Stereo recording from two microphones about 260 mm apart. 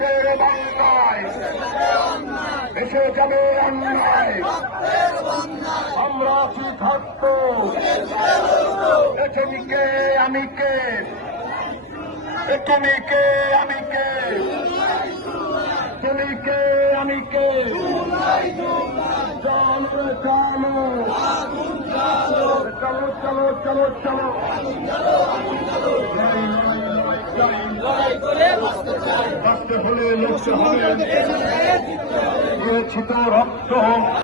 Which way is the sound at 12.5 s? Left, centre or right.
Right.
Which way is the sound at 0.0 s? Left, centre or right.
Right.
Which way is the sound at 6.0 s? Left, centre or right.
Right.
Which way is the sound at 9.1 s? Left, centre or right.
Right.